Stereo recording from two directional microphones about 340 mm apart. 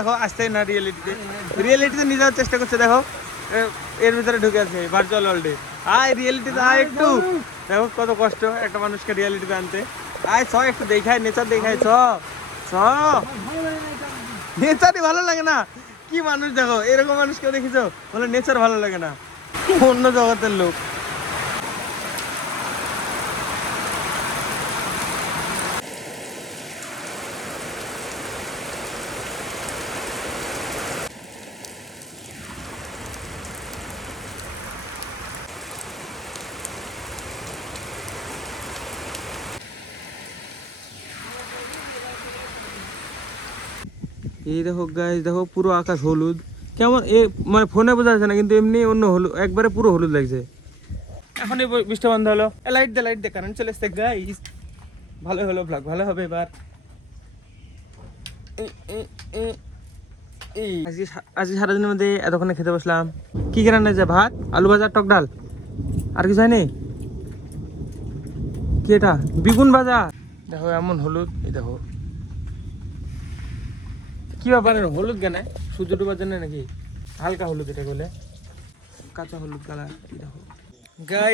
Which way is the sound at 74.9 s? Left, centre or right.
Centre.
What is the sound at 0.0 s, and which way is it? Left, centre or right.
Speech, centre.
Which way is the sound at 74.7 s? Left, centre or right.
Left.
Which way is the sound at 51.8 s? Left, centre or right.
Centre.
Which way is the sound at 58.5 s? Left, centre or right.
Centre.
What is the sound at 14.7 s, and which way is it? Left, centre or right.
Speech, centre.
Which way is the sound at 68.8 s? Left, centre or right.
Centre.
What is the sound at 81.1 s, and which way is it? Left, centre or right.
Speech, centre.